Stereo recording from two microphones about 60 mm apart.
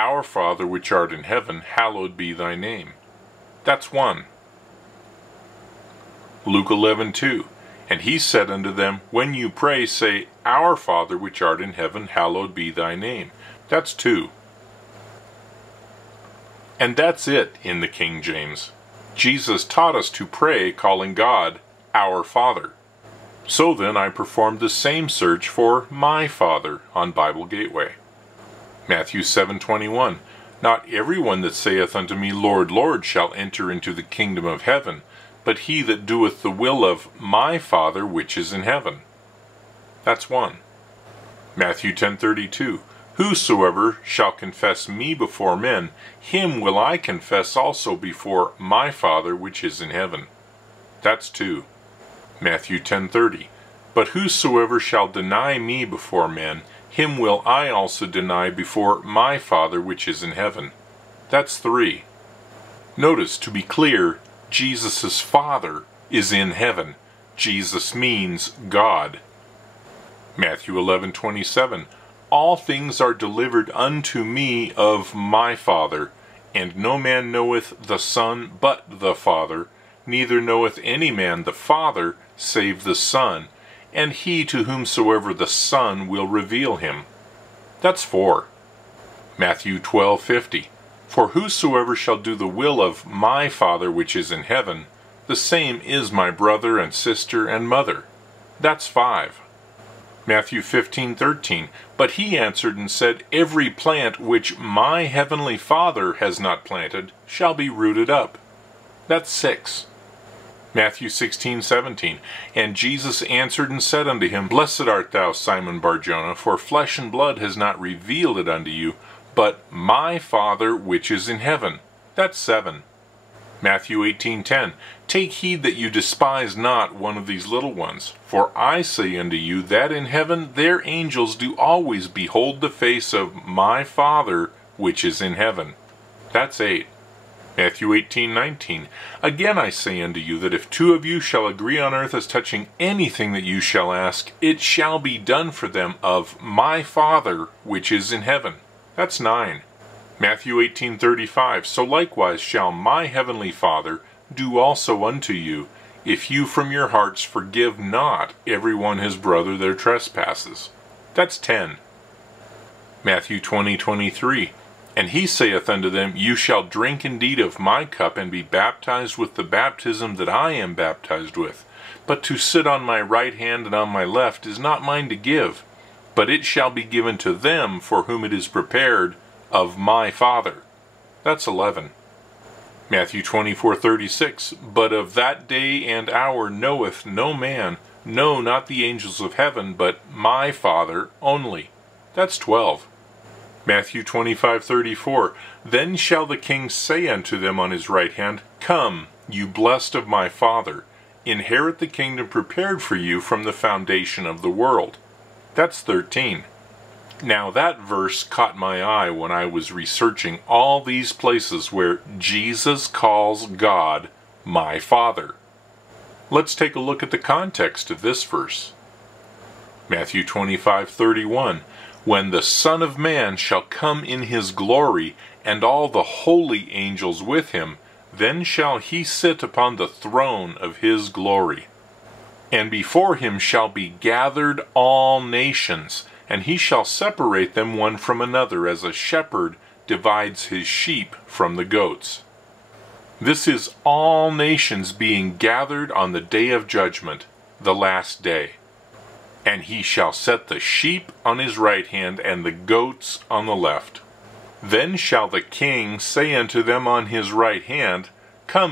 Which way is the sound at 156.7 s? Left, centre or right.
Centre.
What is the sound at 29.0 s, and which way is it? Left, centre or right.
Speech, centre.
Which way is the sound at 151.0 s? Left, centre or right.
Centre.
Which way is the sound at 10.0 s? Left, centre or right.
Centre.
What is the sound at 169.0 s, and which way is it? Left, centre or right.
Speech, centre.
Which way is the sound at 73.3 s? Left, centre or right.
Centre.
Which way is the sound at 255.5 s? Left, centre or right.
Right.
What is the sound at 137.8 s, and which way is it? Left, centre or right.
Speech, centre.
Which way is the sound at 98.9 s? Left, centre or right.
Centre.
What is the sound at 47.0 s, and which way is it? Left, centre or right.
Speech, centre.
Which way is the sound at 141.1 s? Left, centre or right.
Centre.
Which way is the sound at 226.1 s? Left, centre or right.
Right.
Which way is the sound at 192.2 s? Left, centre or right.
Centre.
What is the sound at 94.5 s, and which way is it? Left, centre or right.
Speech, centre.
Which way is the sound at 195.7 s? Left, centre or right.
Centre.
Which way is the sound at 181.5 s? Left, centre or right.
Centre.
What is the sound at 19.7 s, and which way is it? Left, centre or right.
Speech, centre.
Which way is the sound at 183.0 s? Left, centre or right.
Centre.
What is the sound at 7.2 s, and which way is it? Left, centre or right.
Speech, centre.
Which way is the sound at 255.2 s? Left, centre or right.
Centre.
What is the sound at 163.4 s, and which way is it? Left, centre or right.
Speech, centre.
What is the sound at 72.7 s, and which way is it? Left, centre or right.
Speech, centre.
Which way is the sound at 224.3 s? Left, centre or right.
Centre.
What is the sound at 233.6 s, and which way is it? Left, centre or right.
Speech, centre.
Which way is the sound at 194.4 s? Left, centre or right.
Centre.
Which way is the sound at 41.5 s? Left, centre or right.
Centre.